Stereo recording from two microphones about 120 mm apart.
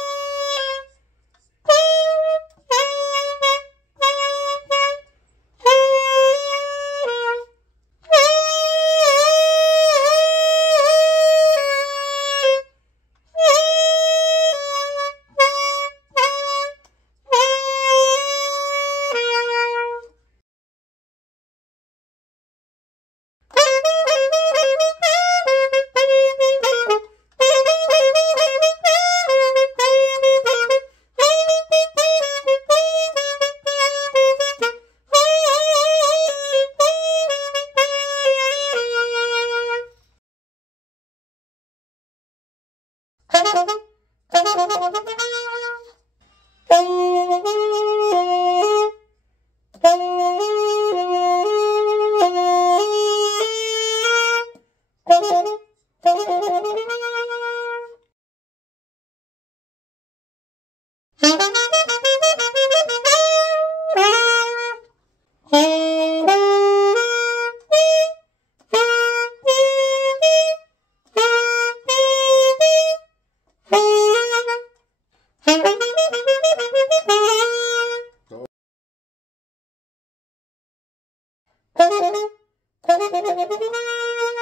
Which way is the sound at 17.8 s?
5° left (ahead or behind).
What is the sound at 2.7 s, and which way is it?
Music, 15° left (ahead or behind).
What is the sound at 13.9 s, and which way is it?
Music, 20° left (ahead or behind).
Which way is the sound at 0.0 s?
5° left (ahead or behind).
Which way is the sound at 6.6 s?
5° left (ahead or behind).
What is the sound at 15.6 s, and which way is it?
Harmonica, 25° right (ahead or behind).